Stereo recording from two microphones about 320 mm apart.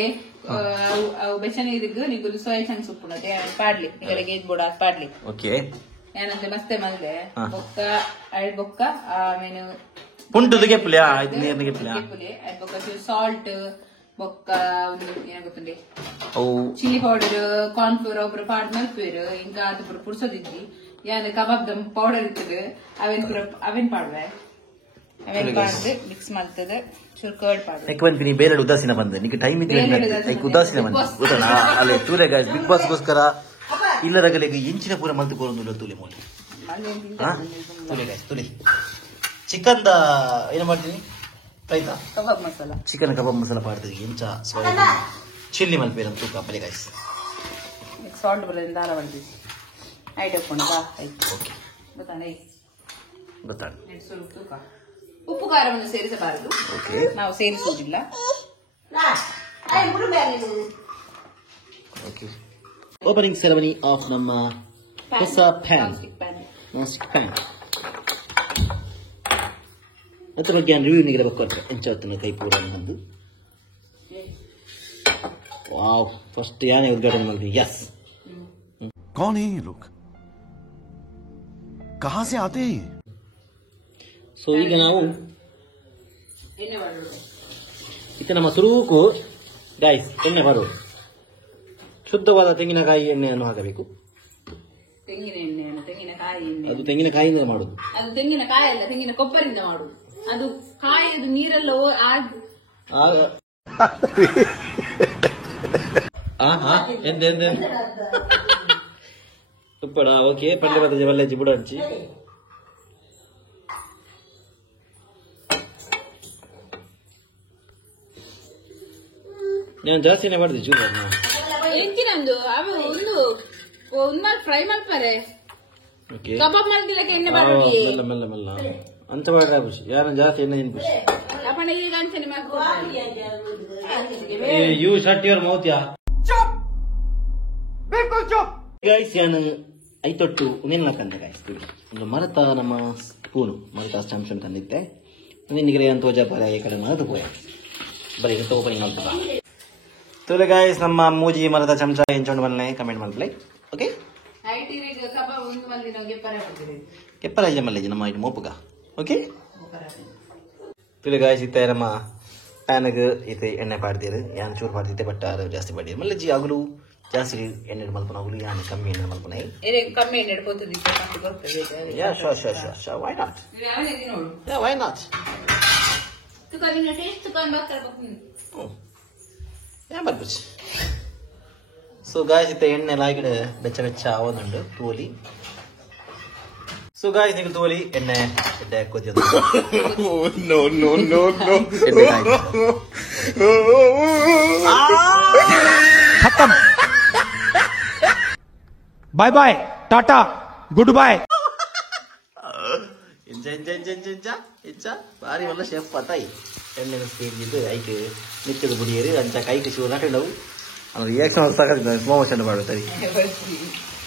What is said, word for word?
बेसन इदिगु निगुल soya chunks उಪ್ಪುನ ಪಾಡ್ಲಿ ನಿಗರಿಗೆ ಇದು ಬೋಡ ಪಾಡ್ಲಿ okay ಏನಂದ್ರೆ ಮಸ್ತೆ ಮಲ್ದೆ ಬೊಕ್ಕ ಐ ಬೊಕ್ಕ ಆಮೇಲೆ ಪುಂಟುದಿಗೆ ಪುಲಿಯಾ ಐದು ನೀರ್ನಿಗೆ ಪುಲಿಯಾ ಪುಲಿ ಐ ಬೊಕ್ಕ ಸಾಲ್ಟ್ ಬೊಕ್ಕ ಒಂದು ಏನ ಗೊತ್ತುಂಡಿ ಓ ಚಿಲ್ಲಿ ಪೌಡರ್ ಕಾರ್ನ್ ಫ್ಲೋರ್ ಒಬ್ರು ಪಾಡ್ಮಲ್ ಪೇರು ಇಂಕ ಅದು ಪುರ ಪುರ್ಸೋದಿದ್ದಿ ಯಾನ ಕಬಾಬ್ ದಮ್ ಪೌಡರ್ ಇರ್ತದೆ ಅವೆನ್ ಪುರ ಅವೆನ್ ಪಾಡ್ವೆ ಅವೆನ್ ಪಾಡ್ದೆ ಮಿಕ್ಸ್ ಮಾಡ್ತದೆ ಚೂರು ಕರ್ಡ್ ಪಾಡ್ವೆ ಏಕವನ್ ಪಿನಿ ಬೇರೆ ಉದಾಸೀನ ಬಂದೆ ನಿಕ್ಕೆ ಟೈಮ್ ಇದ್ರೆ ಐಕ ಉದಾಸೀನ ಬಂದೆ ಗೊತ್ತನಾ ಅಲೆ ತೂಲೆ ಗೈಸ್ ಬಿಗ್ ಬಾಸ್ ಗೋಸ್ಕರ ಇಲ್ಲರಗಲಿಗೆ ಇಂಚಿನ ಪೂರ ಮಲ್ತು ಕೊರೊಂದು ತೂಲೆ ಮೋಲಿ ಹಾ ತೂಲೆ ಗೈಸ್ ತೂಲೆ ಚಿಕನ್ ದ ಏನು ಮಾಡ್ತೀನಿ ರೈತಾ ಕಬಾಬ್ ಮಸಾಲಾ ಚಿಕನ್ ಕಬಾಬ್ ಮಸಾಲಾ ಪಾಡ್ತೀವಿ ಇಂಚ ಸೋಯಾ ಚಿಲ್ಲಿ ಮಲ್ಪೇರಂ ತೂಕ ಬಲೆ ಗೈಸ್ ಸಾಲ್ಟ್ ಬರಲಿಂದ ದಾಲ ಬಂದಿದೆ ಐಡ್ ಹಾಕೊಂಡು ಬಾ ಆಯ್ತು ಓಕೆ ಗೊತ್ತಾನೆ ಗೊತ್ತಾನೆ ಎರಡು ಸ್ವಲ್ಪ ತೂಕ ಉಪ್ಪು ಖಾರವನ್ನು ಸೇರಿಸಬಾರದು ಓಕೆ ನಾವು ಸೇರಿಸುವುದಿಲ್ಲ ಓಕೆ ಓಪನಿಂಗ್ ಸೆರೆಮನಿ ಆಫ್ ನಮ್ಮ ಹೊಸ ಪ್ಯಾನ್ ನಾನ್ ಸ್ಟಿಕ್ ಪ್ಯಾನ್ ಅದ್ರ ಬಗ್ಗೆ ನಾನು ರಿವ್ಯೂ ನಿಮಗೆ ಕೊಟ್ಟರೆ ಎಂಚಾವತ್ತಿನ ಕೈ ಪೂರ ನಮ್ಮದು ವಾವ್ ಫಸ್ಟ್ ಯಾನೇ ಉದ್ಘಾಟನೆ ಮಾಡಿದ್ವಿ ಯಸ್ कौन है ये लोग कहां से आते हैं सो ಈಗ ನಾವು ಎಣ್ಣೆ ಮಾಡೋದು ಇದು ನಮ್ಮ ಸುರುಕು ಗೈಸ್ ಎಣ್ಣೆ ಮಾಡೋದು ಶುದ್ಧವಾದ ತೆಂಗಿನಕಾಯಿ ಎಣ್ಣೆಯನ್ನು ಹಾಕಬೇಕು ತೆಂಗಿನ ಎಣ್ಣೆಯನ್ನು ತೆಂಗಿನಕಾಯಿ ಎಣ್ಣೆ ಅದು ತೆಂಗಿನಕಾಯಿಯಿಂದ ಮಾಡೋದು ಅದು ತೆಂಗಿನಕಾಯಿ ಅಲ್ಲ ತೆಂಗಿನ ಕೊಬ್ಬರಿಯಿಂದ ಮಾಡೋದು ಅದು ಕಾಯಿದು ನೀರೆಲ್ಲ ಆ ಆ ಎಂದ ಎಂದ ತುಪ್ಪಡ ಓಕೆ ಪಂಡೆ ಬರ್ತದೆ ಬಲ್ಲೆಜ್ಜಿ ಬುಡ ಹಂಚಿ ನಾನು ಜಾಸ್ತಿನೇ ಮಾಡಿದೆ ಚೂರು ಎಂಚಿನಂದು ಅವು ಒಂದು ಒಂದು ಮಾಲ್ ಫ್ರೈ ಮಾಡ್ತಾರೆ ಓಕೆ ಕಬಾಬ್ ಮಾಡ್ಲಿಕ್ಕೆ ಎಣ್ಣೆ ಬಾಡಿ ಮೆಲ್ಲ ಮೆಲ್ಲ ಮೆಲ್ಲ ಅಂತ ಬಾಡ ಖುಷಿ ಯಾರು ಜಾಸ್ತಿ ಎಣ್ಣೆ ತಿನ್ ಖುಷಿ ಅಪ್ಪನ ಈಗ ಅಂಚನೆ ಮಾಡ್ಕೊ you shut your mouth yeah ಚುಪ್ ಬಿಲ್ಕುಲ್ ಚುಪ್ guys ಯಾನು ಐತೊಟ್ಟು ನೆನ್ನ ಕಂದೆ ಗೈಸ್ ಒಂದು ಮರತ ನಮ್ಮ ಸ್ಪೂನು ಮರತ ಚಮಚ ತಂದಿದ್ದೆ ನಿನಗೆ ಅಂತ ತೋಜ ಪರ ಈ ಕಡೆ ಮರತ ಹೋಯ ಬರೀ ಇದು ಓಪನಿಂಗ್ ಮಾಡ್ತಾ ತೋಲೆ ಗೈಸ್ ನಮ್ಮ ಮೂಜಿ ಮರದ ಚಮಚ ಎಂಚೊಂಡು ಬನ್ನೆ ಕಮೆಂಟ್ ಮಾಡ್ಲಿ ಓಕೆ ಐಟಿ ಗೆ ಕಬಾಬ್ ಒಂದು ಮಂದಿ ನಗೆ ಪರ ಹಾಕಿದೆ ಕೆಪ್ಪರ ಇದೆ ಮಲ್ಲೆ ನಮ್ಮ ಐಟಿ ಮೋಪುಗ ಓಕೆ ತೋಲೆ ಗೈಸ್ ಇತ್ತೆ ನಮ್ಮ ಪ್ಯಾನ್ ಗೆ ಇತ್ತೆ ಎಣ್ಣೆ ಪಾಡ್ದಿರು ಯಾನ್ ಚೂರು ಪಾಡ್ದಿತ್ತೆ ಬಟ್ ಆರು ಜಾಸ್ತಿ ಪಾಡ್ದಿರು ಮಲ್ಲೆ ಜಿ ಆಗಲು ಜಾಸ್ತಿ ಎಣ್ಣೆ ಮಲ್ಪನ ಆಗಲು ಯಾನ್ ಕಮ್ಮಿ ಎಣ್ಣೆ ಮಲ್ಪನ ಏ ಕಮ್ಮಿ ಎಣ್ಣೆ ಇಡ್ಬೋದು ಅಂತ ಬರ್ತದೆ yeah sure sure sure sure why not ಯಾವನೇ ಇದೆ ನೋಡು ಯಾ ವೈ ನಾಟ್ ತು ಕಲಿನ ಟೇಸ್ಟ್ ಕನ್ ಬಾತ್ ಕರಬೇಕು ಓ ಯಾ ಬರ್ಬುಚ್ ಸೊ ಗಾಯ್ಸ್ ಇತ್ತೆ ಎಣ್ಣೆ ಲಾಗಿಡೆ ಬೆಚ್ಚ ಬೆಚ್ಚ ಆವದುಂಡು ತೋಲಿ ಸೊ ಗಾಯ್ಸ್ ನೀವು ತೋಲಿ ಎಣ್ಣೆ ಎಣ್ಣೆ ಹಾಕೋದು ನೋ ನೋ ನೋ ನೋ ಖತಮ್ ಬಾಯ್ ಬಾಯ್ ಟಾಟಾ ಗುಡ್ ಬಾಯ್ ಇಂಜ ಇಂಜ ಇಂಜ ಇಂಜ ಇಂಜ ಇಂಜ ಬಾರಿ ಒಳ್ಳೆ ಶೆಫ್ ಪತಾಯಿ ಎಣ್ಣೆ ಸೇರಿದ್ದು ಐಕೆ ನಿತ್ಯದ ಬುಡಿಯರಿ ಅಂಚ ಕೈಗೆ ಶಿವ ನಾಟೆಂಡವು ಅವ್ನು ರಿಯಾಕ್ಷನ್ ಸಾಕಾಗ್ತದೆ ಸ್ಲೋ ಮೋಷನ್ ಮಾಡುತ್ತಾರೆ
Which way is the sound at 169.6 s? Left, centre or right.
Left.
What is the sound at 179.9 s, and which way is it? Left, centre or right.
Speech, centre.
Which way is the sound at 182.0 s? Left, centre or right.
Centre.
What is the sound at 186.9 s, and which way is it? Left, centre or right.
Speech, centre.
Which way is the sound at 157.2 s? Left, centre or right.
Centre.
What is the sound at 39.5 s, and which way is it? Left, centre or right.
Speech, centre.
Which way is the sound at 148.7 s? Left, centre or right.
Centre.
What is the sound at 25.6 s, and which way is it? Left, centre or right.
A woman's voice, left.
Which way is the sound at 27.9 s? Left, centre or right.
Centre.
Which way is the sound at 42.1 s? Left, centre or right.
Centre.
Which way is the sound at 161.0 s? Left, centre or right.
Centre.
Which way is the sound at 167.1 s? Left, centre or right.
Centre.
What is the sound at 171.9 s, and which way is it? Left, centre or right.
Speech, centre.